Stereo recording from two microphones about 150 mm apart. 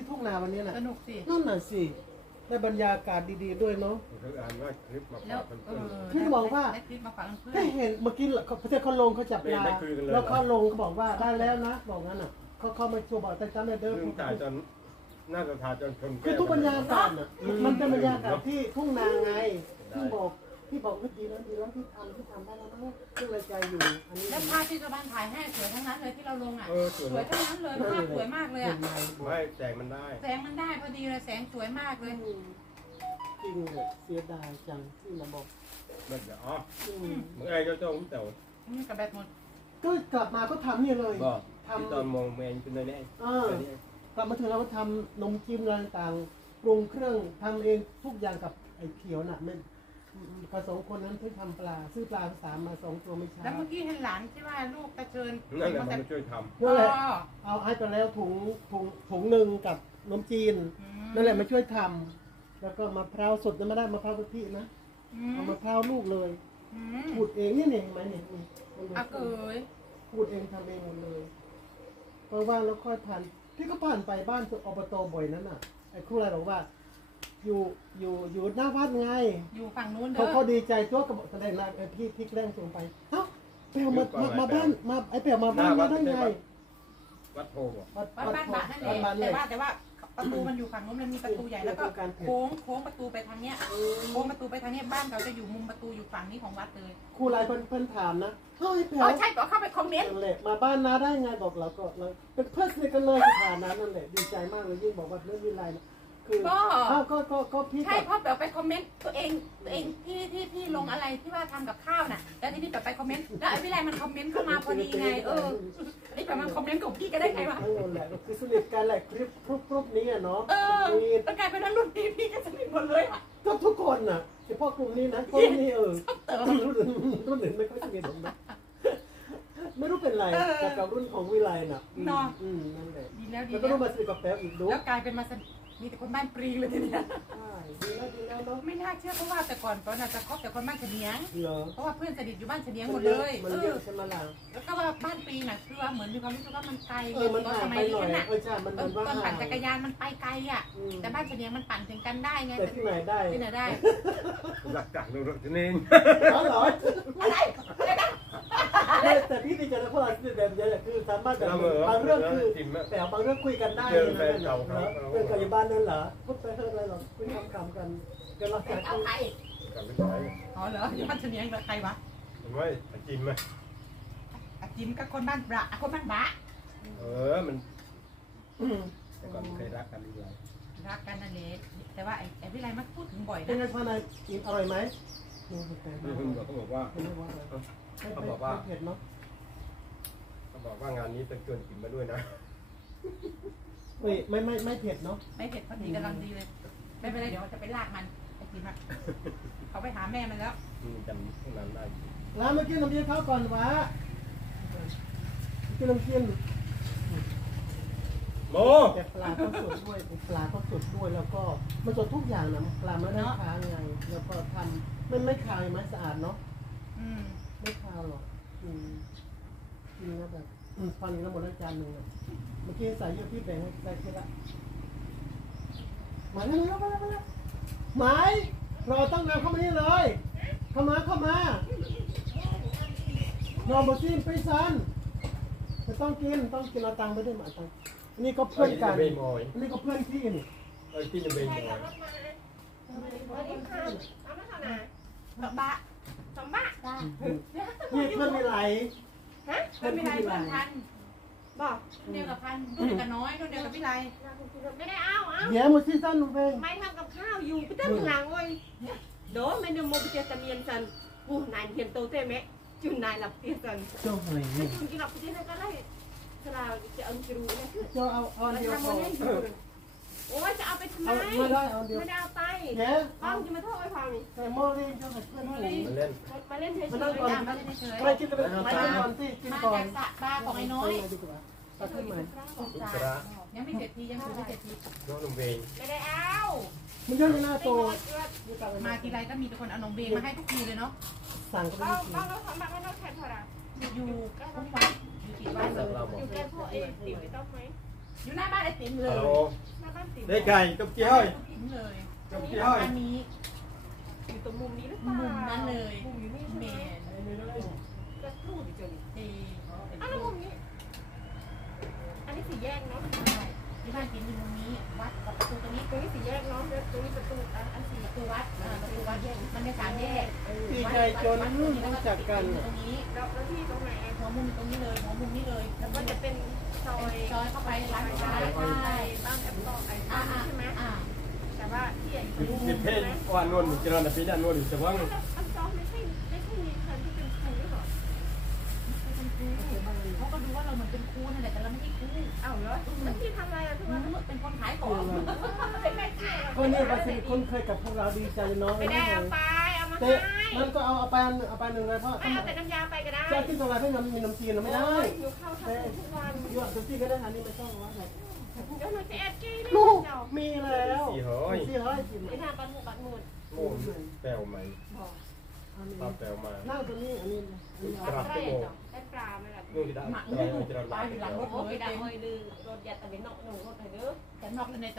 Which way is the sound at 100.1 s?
35° right (ahead or behind).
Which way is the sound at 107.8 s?
10° right (ahead or behind).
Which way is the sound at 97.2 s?
35° right (ahead or behind).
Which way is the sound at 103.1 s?
10° right (ahead or behind).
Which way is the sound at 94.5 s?
20° right (ahead or behind).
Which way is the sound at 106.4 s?
10° right (ahead or behind).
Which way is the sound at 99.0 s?
10° right (ahead or behind).